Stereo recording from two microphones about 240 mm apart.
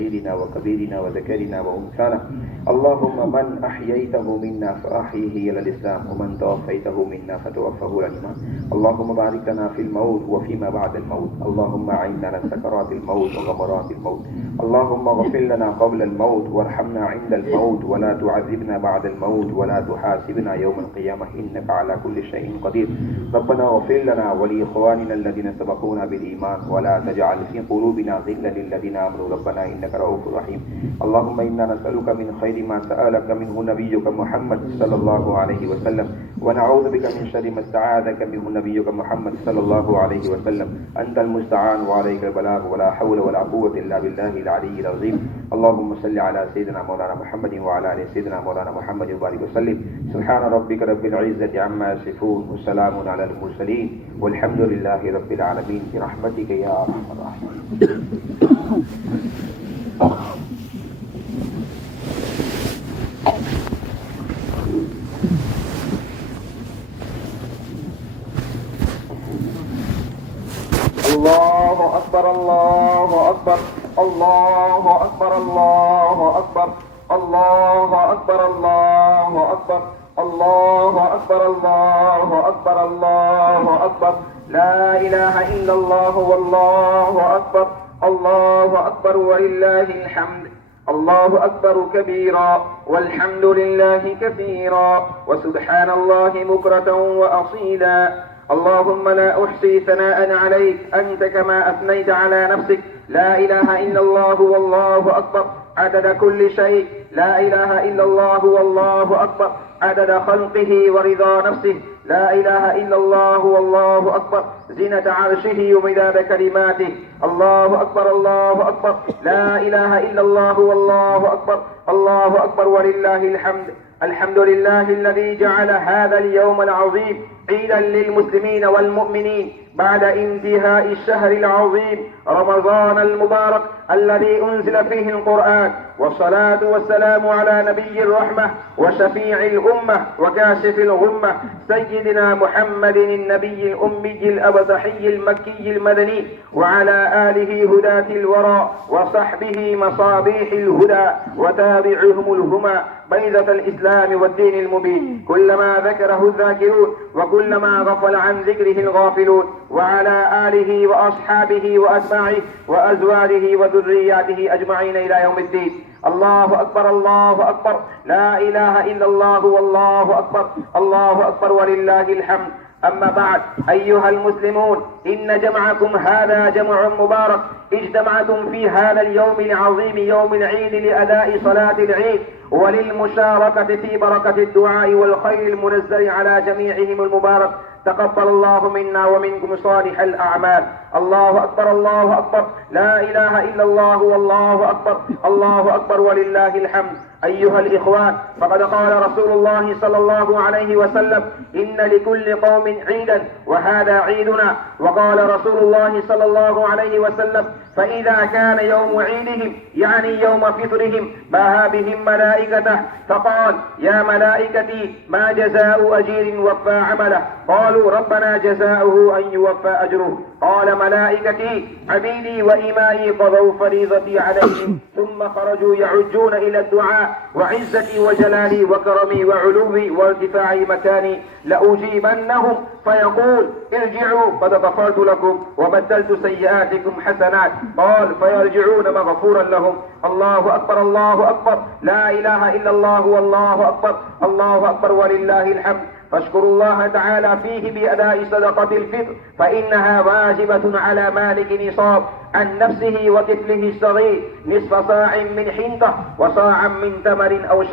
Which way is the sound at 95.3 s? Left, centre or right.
Centre.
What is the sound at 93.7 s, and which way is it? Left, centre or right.
A man's voice, right.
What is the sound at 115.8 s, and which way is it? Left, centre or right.
A man's voice, centre.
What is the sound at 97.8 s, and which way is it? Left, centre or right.
A man's voice, centre.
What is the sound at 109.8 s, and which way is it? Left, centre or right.
A man's voice, centre.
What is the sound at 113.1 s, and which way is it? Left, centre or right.
A man's voice, right.